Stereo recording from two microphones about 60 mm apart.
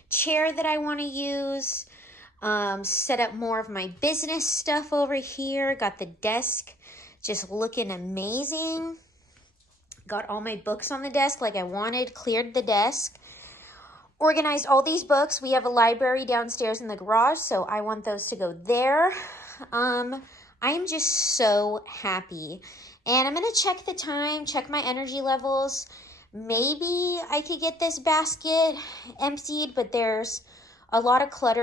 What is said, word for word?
chair that I want to use. Um, set up more of my business stuff over here. Got the desk just looking amazing. Got all my books on the desk like I wanted. Cleared the desk. Organized all these books. We have a library downstairs in the garage, so I want those to go there. Um, I am just so happy. And I'm going to check the time, check my energy levels. Maybe I could get this basket emptied, but there's a lot of clutter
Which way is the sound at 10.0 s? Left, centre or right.
Left.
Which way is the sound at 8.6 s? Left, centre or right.
Left.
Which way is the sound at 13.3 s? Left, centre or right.
Left.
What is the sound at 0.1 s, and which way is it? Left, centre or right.
A woman's voice, left.